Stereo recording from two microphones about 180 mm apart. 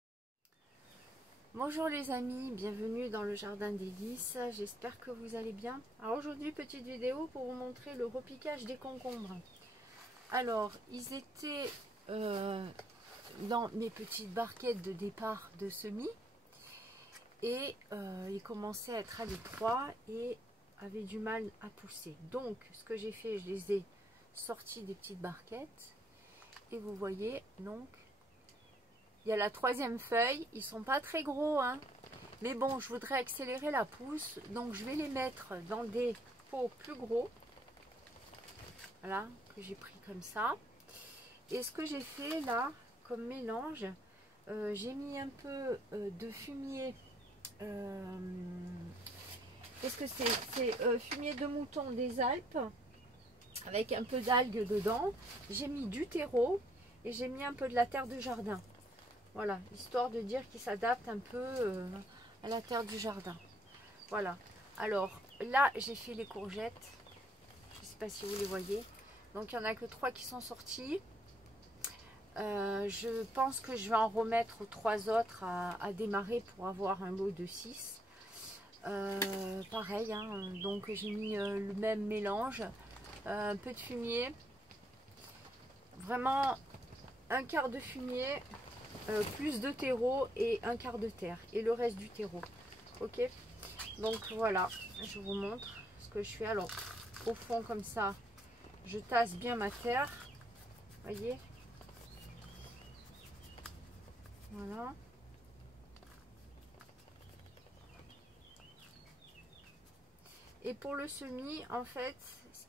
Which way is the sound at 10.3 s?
20° right (ahead or behind).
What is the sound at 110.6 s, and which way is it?
Speech, 10° right (ahead or behind).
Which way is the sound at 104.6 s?
10° right (ahead or behind).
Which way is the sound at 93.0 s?
5° right (ahead or behind).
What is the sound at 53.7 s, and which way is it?
A woman's voice, 35° right (ahead or behind).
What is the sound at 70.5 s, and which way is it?
A woman's voice, centre (ahead or behind).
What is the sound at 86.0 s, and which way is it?
Speech, 10° right (ahead or behind).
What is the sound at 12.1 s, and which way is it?
Speech, 30° right (ahead or behind).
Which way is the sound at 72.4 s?
5° right (ahead or behind).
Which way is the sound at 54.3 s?
25° right (ahead or behind).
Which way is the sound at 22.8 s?
10° right (ahead or behind).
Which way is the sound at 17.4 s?
15° right (ahead or behind).